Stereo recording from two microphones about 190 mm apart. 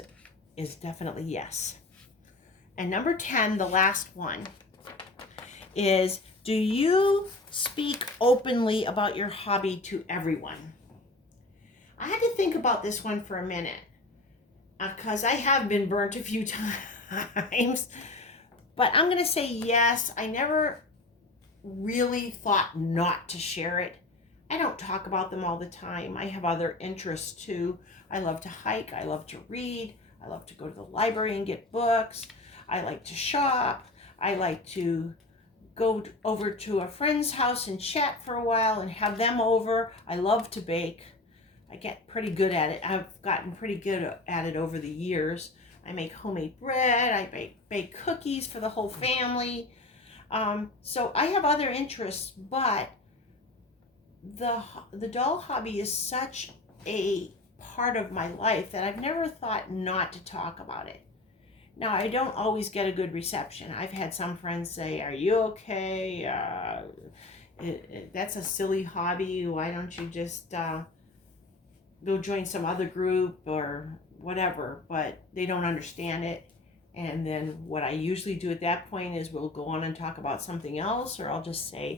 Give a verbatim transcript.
is definitely yes. And number ten, the last one, is do you speak openly about your hobby to everyone? I had to think about this one for a minute because uh, I have been burnt a few times. But I'm going to say yes. I never really thought not to share it. I don't talk about them all the time. I have other interests too. I love to hike. I love to read. I love to go to the library and get books. I like to shop. I like to go over to a friend's house and chat for a while and have them over. I love to bake. I get pretty good at it. I've gotten pretty good at it over the years. I make homemade bread. I bake, bake cookies for the whole family. Um, so I have other interests, but the the doll hobby is such a part of my life that I've never thought not to talk about it. Now, I don't always get a good reception. I've had some friends say, are you okay? Uh, it, it, that's a silly hobby. Why don't you just uh, go join some other group or whatever? But they don't understand it. And then what I usually do at that point is we'll go on and talk about something else, or I'll just say,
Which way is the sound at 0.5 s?
30° left (ahead or behind).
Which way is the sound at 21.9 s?
45° left (ahead or behind).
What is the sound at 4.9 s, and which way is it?
Speech, 30° left (ahead or behind).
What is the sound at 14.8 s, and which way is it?
A woman's voice, 40° left (ahead or behind).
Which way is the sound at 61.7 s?
30° left (ahead or behind).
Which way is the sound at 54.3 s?
35° left (ahead or behind).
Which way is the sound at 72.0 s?
40° left (ahead or behind).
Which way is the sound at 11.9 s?
40° left (ahead or behind).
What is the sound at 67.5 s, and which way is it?
Speech, 45° left (ahead or behind).